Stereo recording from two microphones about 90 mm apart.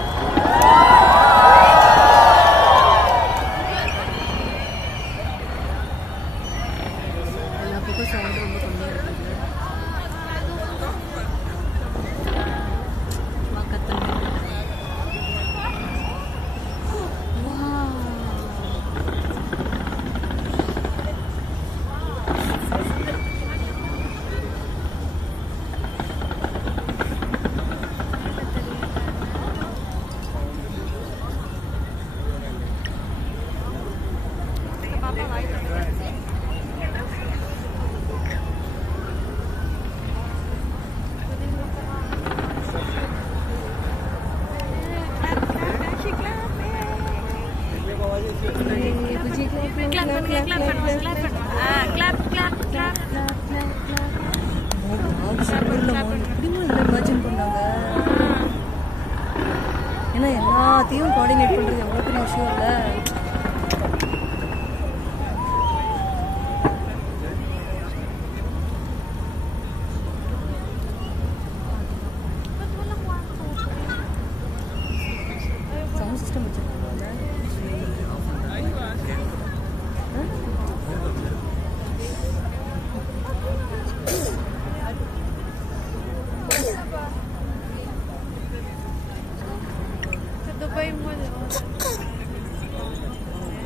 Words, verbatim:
எல்லாத்தையும் கோஆர்டினேட் பண்றது எவ்வளவு பெரிய விஷயம் இல்ல. சவுண்ட் சிஸ்டம் வச்சிருக்காங்க. Dubai mo.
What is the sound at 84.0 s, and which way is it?
Vehicle, 70° left (ahead or behind).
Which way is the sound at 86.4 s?
65° left (ahead or behind).